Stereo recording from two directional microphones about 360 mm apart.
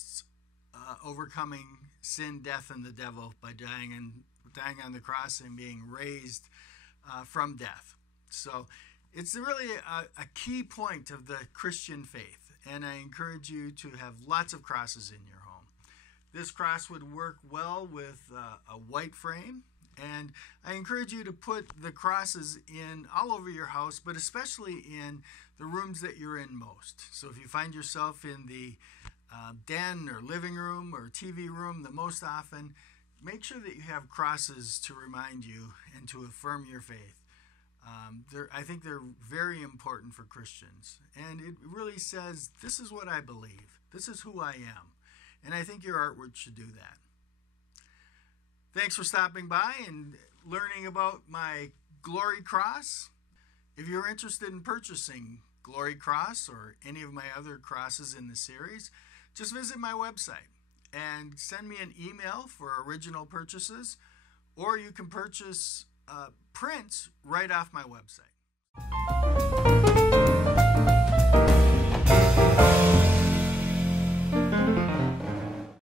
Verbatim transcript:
uh, overcoming sin, death, and the devil by dying, and, dying on the cross and being raised uh, from death. So it's really a, a key point of the Christian faith, and I encourage you to have lots of crosses in your home. This cross would work well with uh, a white frame, and I encourage you to put the crosses in all over your house, but especially in the rooms that you're in most. So if you find yourself in the uh, den or living room or T V room the most often, make sure that you have crosses to remind you and to affirm your faith. Um, I think they're very important for Christians, and it really says, this is what I believe. This is who I am. And I think your artwork should do that. Thanks for stopping by and learning about my Glory Cross. If you're interested in purchasing Glory Cross or any of my other crosses in the series, just visit my website and send me an email for original purchases, or you can purchase uh, prints right off my website.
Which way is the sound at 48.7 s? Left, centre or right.
Centre.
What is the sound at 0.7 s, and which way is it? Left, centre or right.
A man's voice, centre.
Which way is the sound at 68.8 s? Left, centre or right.
Centre.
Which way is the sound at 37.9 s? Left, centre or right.
Centre.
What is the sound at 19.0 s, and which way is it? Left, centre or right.
Speech, centre.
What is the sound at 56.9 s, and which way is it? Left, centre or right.
Speech, centre.